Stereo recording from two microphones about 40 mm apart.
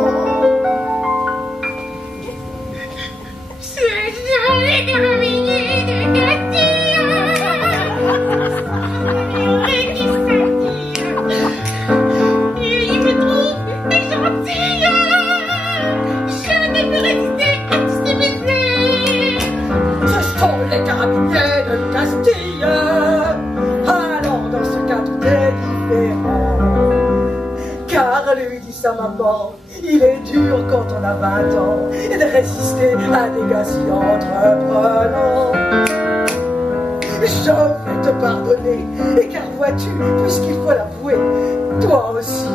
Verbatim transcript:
Maman, il est dur quand on a vingt ans et de résister à des gars si entreprenants. Je vais te pardonner, car vois-tu, puisqu'il faut l'avouer, toi aussi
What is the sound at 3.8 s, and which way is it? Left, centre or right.
Music, centre.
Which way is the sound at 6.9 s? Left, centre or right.
Right.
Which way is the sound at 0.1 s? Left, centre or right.
Centre.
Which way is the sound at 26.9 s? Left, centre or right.
Centre.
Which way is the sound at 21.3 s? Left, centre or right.
Centre.